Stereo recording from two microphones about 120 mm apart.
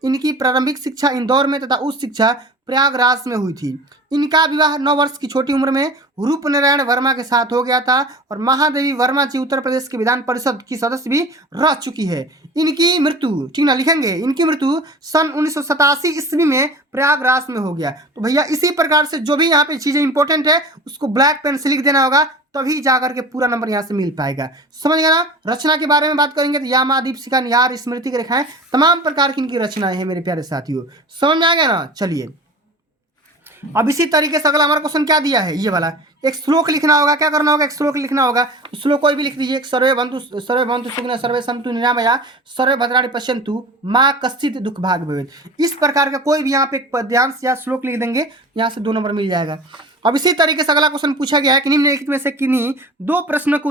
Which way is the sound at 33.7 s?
25° right (ahead or behind).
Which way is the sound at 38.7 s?
45° right (ahead or behind).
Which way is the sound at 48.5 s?
40° right (ahead or behind).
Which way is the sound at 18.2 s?
30° right (ahead or behind).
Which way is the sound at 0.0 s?
30° right (ahead or behind).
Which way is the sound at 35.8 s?
35° right (ahead or behind).